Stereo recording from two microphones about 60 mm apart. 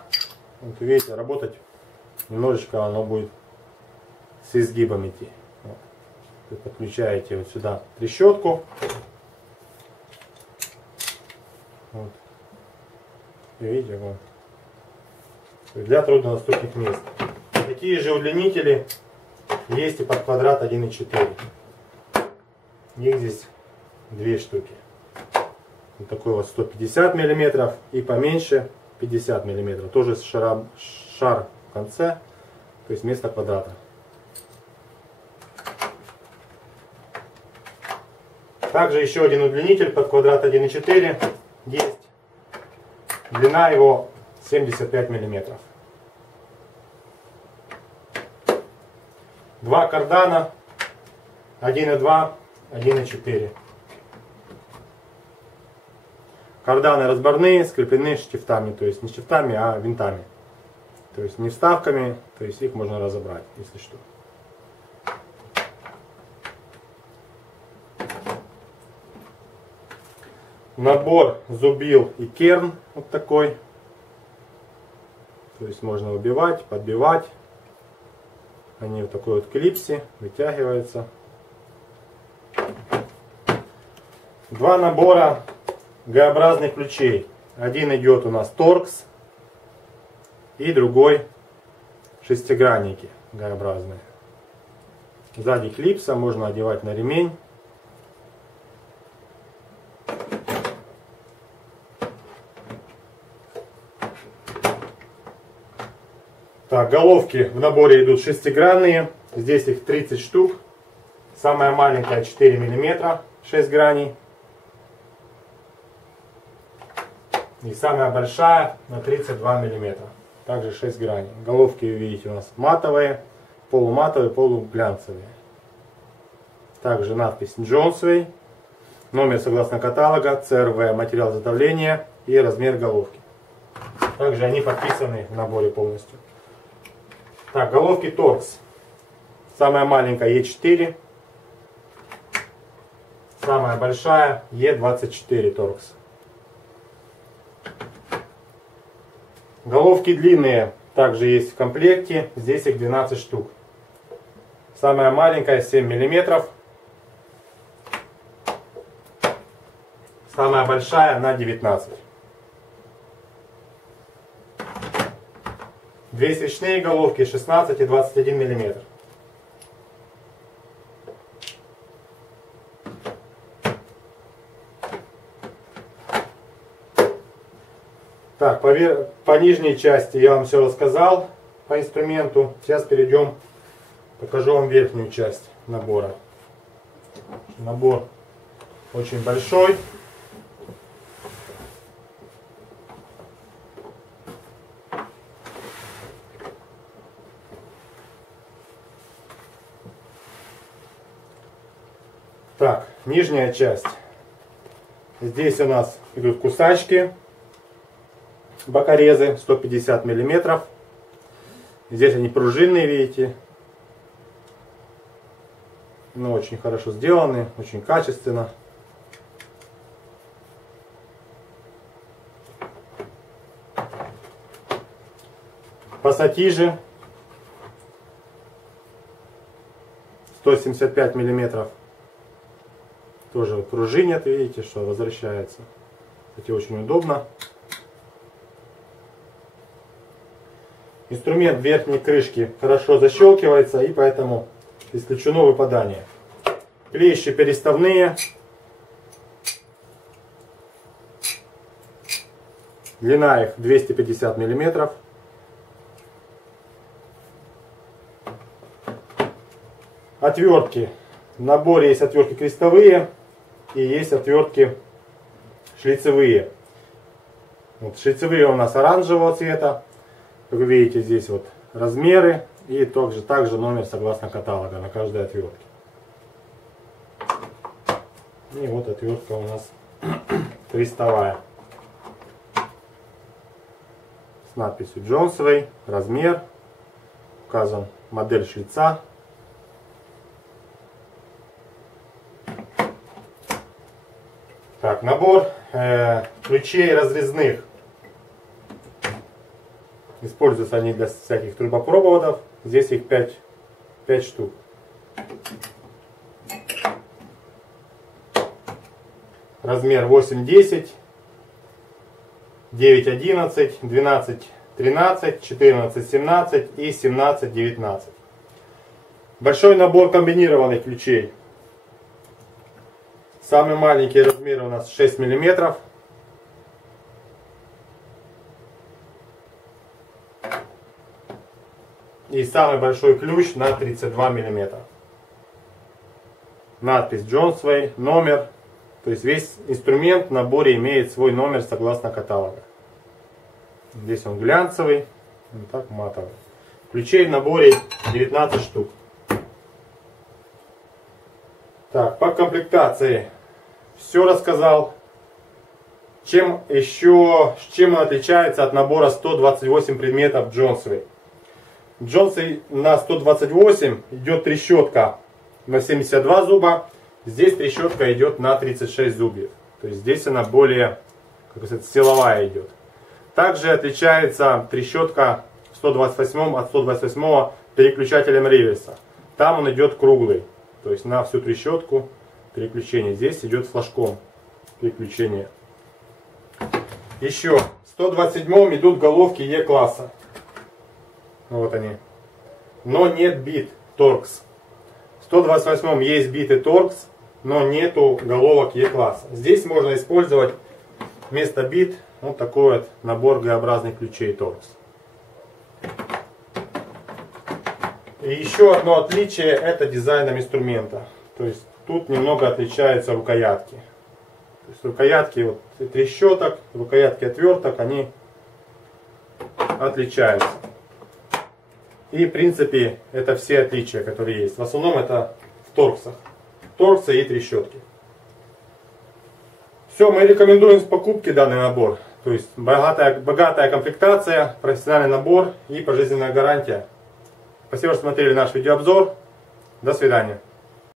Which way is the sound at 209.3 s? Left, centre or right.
Centre.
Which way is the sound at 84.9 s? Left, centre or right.
Centre.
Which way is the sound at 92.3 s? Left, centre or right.
Right.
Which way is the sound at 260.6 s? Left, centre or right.
Centre.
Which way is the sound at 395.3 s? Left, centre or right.
Centre.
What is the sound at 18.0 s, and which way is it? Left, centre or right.
A man's voice, centre.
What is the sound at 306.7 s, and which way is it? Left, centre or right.
Dishes, centre.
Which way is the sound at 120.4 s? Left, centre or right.
Centre.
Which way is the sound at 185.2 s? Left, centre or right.
Centre.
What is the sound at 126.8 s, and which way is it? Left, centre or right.
Speech, centre.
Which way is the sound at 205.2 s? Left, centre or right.
Right.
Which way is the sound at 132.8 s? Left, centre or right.
Centre.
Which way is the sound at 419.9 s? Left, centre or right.
Right.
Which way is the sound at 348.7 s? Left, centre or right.
Centre.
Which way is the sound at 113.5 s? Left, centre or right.
Right.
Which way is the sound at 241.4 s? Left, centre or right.
Right.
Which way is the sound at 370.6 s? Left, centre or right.
Right.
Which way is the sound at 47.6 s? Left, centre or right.
Centre.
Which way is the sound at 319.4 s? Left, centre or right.
Right.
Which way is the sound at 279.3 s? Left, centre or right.
Centre.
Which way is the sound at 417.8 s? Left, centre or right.
Centre.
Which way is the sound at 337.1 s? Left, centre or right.
Right.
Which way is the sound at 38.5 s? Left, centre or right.
Centre.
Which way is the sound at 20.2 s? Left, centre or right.
Centre.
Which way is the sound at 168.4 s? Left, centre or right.
Centre.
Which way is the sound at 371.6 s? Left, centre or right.
Centre.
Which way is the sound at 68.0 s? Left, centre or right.
Centre.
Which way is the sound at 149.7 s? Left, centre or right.
Centre.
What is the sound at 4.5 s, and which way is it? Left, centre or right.
Speech, right.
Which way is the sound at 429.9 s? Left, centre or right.
Right.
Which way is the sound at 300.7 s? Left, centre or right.
Centre.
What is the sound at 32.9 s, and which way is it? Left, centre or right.
Speech, right.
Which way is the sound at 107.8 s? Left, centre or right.
Centre.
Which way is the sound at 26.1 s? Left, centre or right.
Centre.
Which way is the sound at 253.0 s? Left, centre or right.
Right.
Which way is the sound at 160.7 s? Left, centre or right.
Centre.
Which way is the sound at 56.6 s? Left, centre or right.
Right.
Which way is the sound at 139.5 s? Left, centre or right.
Right.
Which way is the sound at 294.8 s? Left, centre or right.
Centre.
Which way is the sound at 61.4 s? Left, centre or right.
Right.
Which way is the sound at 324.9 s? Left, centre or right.
Centre.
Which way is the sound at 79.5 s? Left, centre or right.
Right.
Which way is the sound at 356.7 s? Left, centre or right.
Right.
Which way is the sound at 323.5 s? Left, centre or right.
Centre.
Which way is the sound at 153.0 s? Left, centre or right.
Centre.